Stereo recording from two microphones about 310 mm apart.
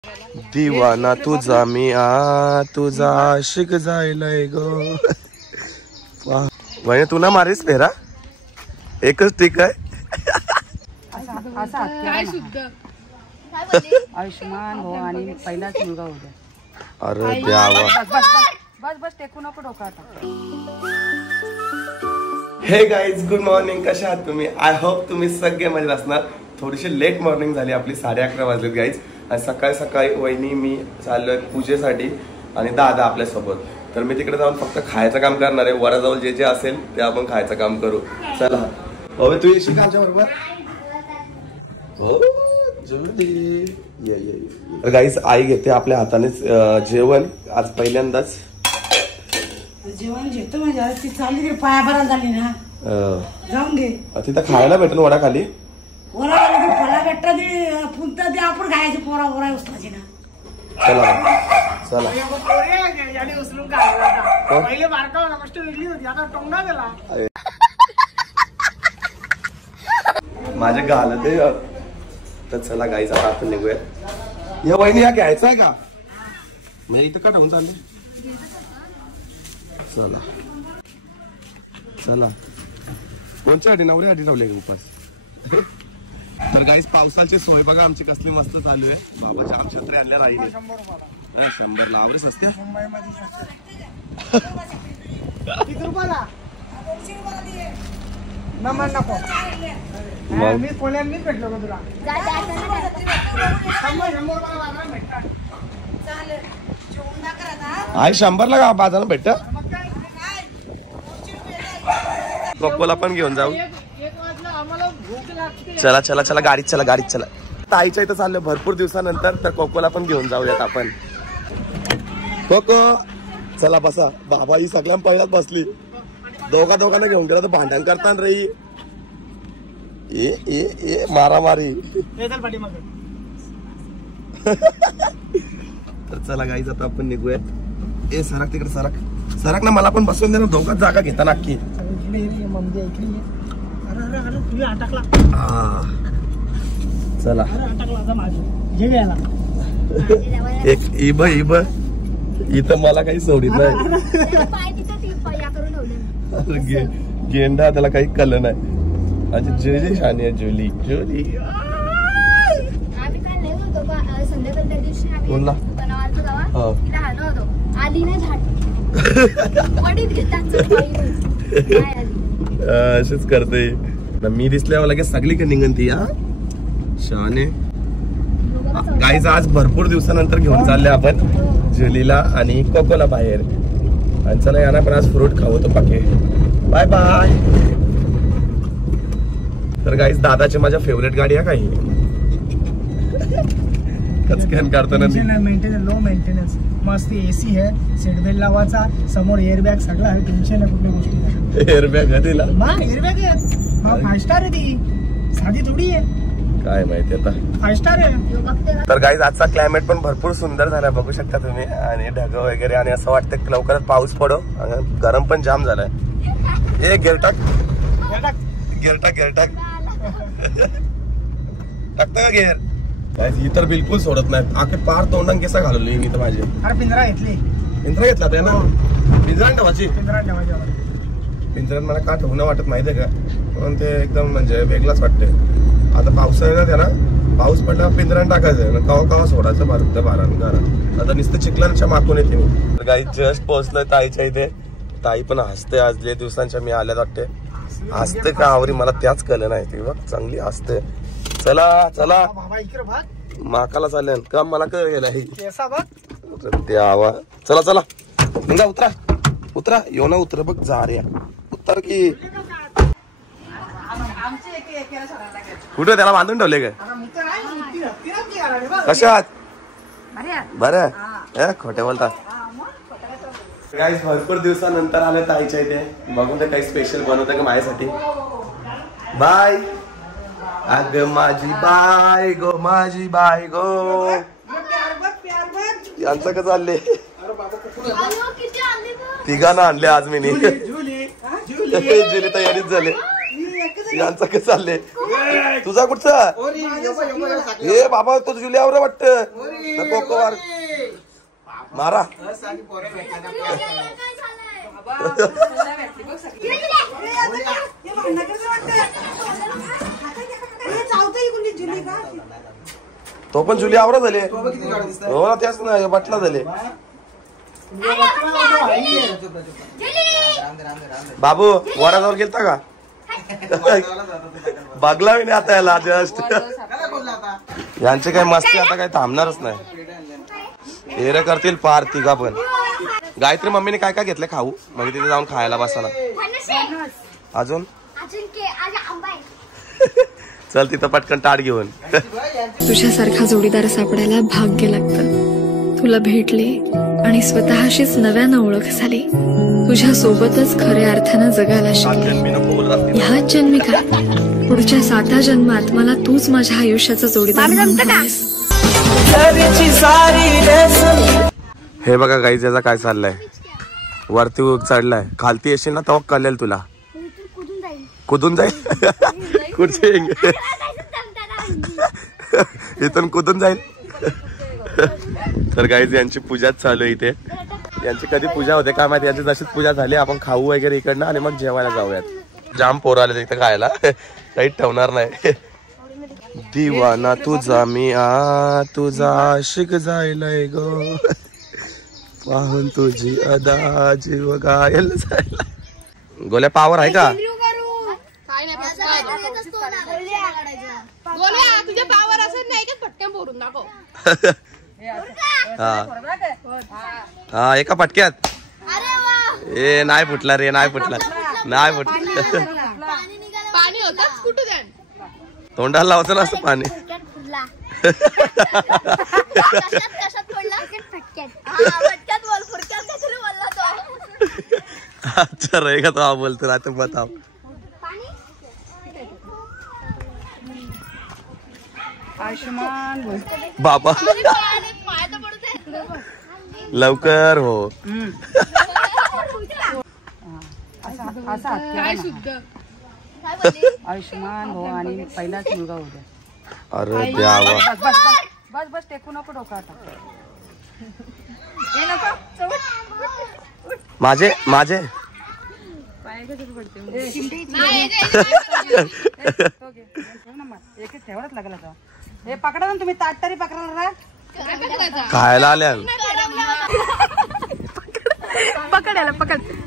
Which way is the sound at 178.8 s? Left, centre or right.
Centre.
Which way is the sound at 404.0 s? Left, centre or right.
Centre.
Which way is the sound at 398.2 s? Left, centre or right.
Centre.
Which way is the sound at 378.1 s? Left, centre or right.
Centre.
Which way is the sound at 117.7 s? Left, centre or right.
Centre.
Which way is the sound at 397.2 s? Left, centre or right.
Right.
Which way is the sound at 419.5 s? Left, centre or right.
Centre.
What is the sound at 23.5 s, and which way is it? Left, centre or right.
A man's voice, centre.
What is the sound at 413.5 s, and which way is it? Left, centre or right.
A woman's voice, centre.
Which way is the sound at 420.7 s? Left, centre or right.
Left.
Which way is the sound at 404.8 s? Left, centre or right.
Centre.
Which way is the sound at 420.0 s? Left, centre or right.
Centre.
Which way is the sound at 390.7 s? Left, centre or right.
Centre.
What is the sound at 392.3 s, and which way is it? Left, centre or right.
Speech, centre.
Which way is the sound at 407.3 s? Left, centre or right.
Centre.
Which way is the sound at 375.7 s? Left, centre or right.
Centre.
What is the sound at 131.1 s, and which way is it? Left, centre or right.
A man's voice, centre.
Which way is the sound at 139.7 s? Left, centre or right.
Centre.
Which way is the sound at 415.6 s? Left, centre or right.
Centre.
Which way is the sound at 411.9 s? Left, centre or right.
Right.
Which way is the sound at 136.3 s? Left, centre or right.
Centre.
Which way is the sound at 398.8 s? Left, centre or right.
Centre.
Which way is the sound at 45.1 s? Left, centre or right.
Centre.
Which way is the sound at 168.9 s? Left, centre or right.
Centre.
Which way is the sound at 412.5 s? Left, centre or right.
Right.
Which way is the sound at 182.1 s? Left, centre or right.
Centre.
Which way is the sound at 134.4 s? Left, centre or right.
Centre.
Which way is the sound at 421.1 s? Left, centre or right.
Centre.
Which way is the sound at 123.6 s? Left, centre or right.
Right.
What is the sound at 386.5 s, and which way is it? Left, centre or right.
Speech, centre.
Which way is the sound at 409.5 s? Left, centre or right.
Centre.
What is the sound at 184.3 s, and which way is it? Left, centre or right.
Speech, centre.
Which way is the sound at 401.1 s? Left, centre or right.
Centre.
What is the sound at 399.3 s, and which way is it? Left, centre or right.
Children playing, right.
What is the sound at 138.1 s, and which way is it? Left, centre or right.
Speech, centre.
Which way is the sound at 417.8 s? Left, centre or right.
Centre.